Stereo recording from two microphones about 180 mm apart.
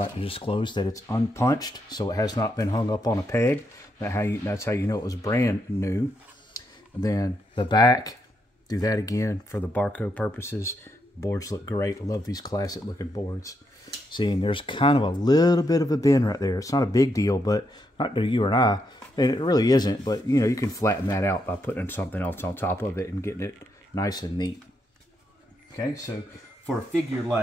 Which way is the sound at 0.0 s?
30° left (ahead or behind).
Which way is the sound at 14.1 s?
25° left (ahead or behind).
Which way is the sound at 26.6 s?
5° left (ahead or behind).